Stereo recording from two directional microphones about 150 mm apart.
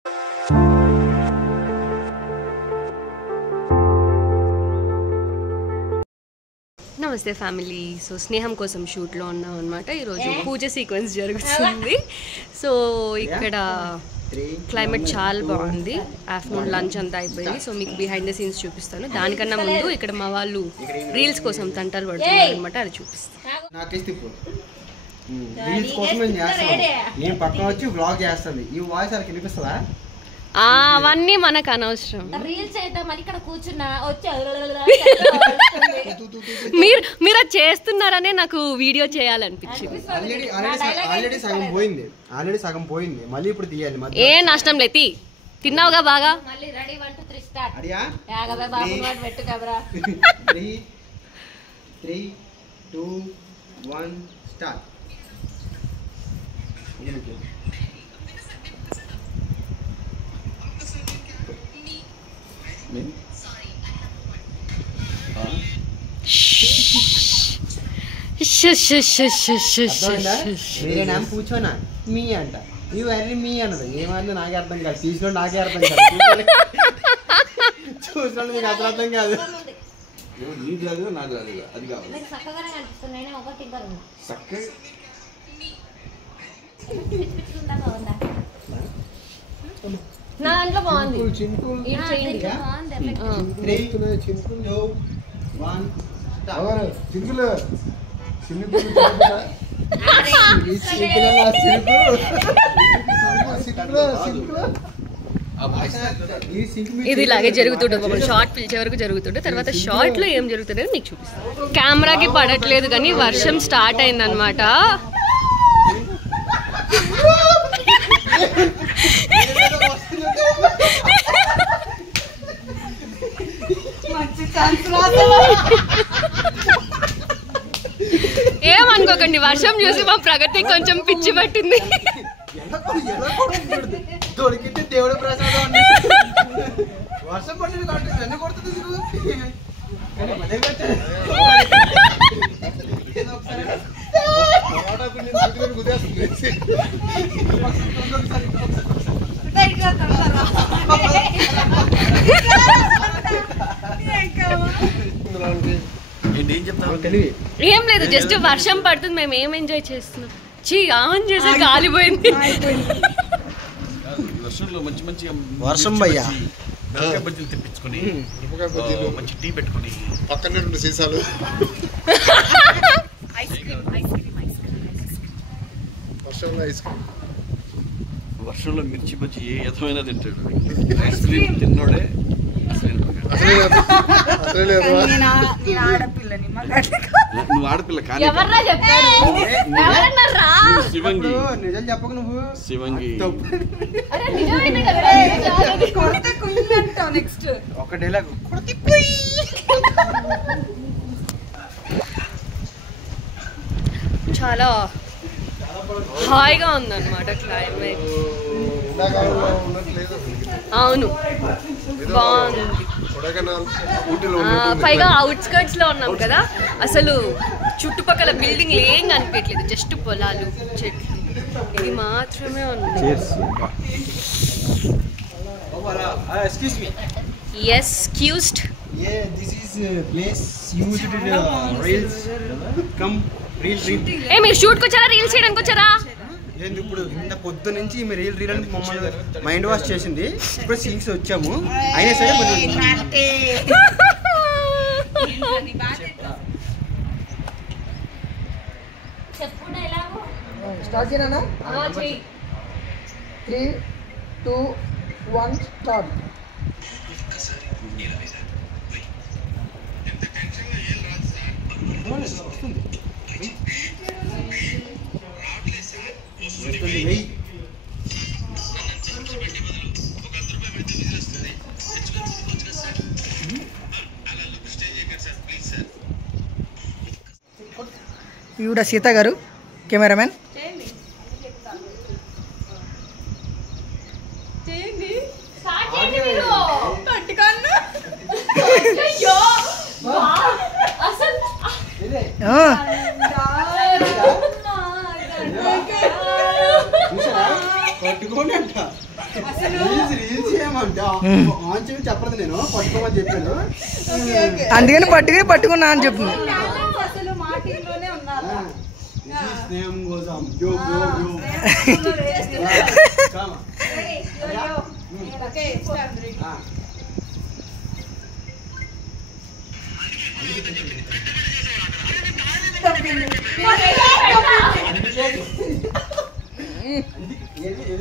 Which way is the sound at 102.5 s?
50° right (ahead or behind).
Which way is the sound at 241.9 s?
15° right (ahead or behind).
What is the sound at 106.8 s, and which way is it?
Speech, centre (ahead or behind).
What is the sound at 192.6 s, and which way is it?
Speech, 5° right (ahead or behind).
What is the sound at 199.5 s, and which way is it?
Speech, 15° right (ahead or behind).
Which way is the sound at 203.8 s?
5° left (ahead or behind).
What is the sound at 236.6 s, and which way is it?
A man's voice, 20° right (ahead or behind).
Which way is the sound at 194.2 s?
5° right (ahead or behind).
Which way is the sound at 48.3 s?
10° right (ahead or behind).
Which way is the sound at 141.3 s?
Centre (ahead or behind).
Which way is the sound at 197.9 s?
5° left (ahead or behind).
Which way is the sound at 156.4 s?
20° left (ahead or behind).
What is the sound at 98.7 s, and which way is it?
A child's voice, 40° right (ahead or behind).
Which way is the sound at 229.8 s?
30° right (ahead or behind).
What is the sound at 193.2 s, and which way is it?
Speech, 15° left (ahead or behind).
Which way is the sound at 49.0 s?
5° left (ahead or behind).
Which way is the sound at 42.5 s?
20° right (ahead or behind).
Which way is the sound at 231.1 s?
90° right.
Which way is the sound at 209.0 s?
45° left (ahead or behind).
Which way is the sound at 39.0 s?
15° left (ahead or behind).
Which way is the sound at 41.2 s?
90° right.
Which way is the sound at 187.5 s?
Centre (ahead or behind).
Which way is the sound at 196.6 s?
25° left (ahead or behind).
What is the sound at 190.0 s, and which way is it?
Speech, 20° right (ahead or behind).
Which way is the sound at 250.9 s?
65° left (ahead or behind).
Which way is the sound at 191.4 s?
10° left (ahead or behind).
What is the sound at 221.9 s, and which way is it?
A woman's voice, 15° left (ahead or behind).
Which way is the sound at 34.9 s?
5° left (ahead or behind).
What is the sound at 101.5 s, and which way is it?
Speech, 45° right (ahead or behind).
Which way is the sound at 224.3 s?
10° left (ahead or behind).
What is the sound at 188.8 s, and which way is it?
A child's voice, 35° left (ahead or behind).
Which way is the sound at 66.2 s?
5° left (ahead or behind).